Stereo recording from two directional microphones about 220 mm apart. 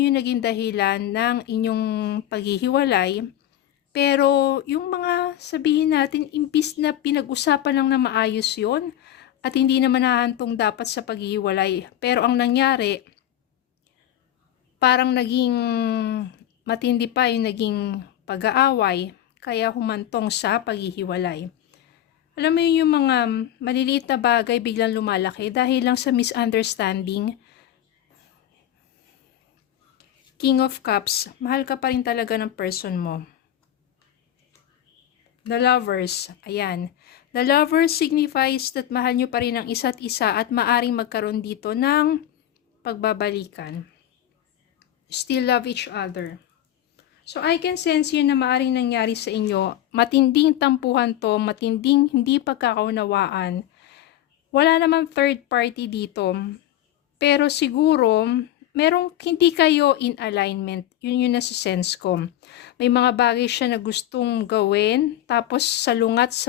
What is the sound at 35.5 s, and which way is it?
Speech, 50° left (ahead or behind).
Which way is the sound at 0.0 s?
50° left (ahead or behind).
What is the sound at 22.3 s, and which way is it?
Speech, 50° left (ahead or behind).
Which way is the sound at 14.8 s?
50° left (ahead or behind).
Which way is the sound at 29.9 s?
45° left (ahead or behind).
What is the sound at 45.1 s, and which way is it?
A woman's voice, 50° left (ahead or behind).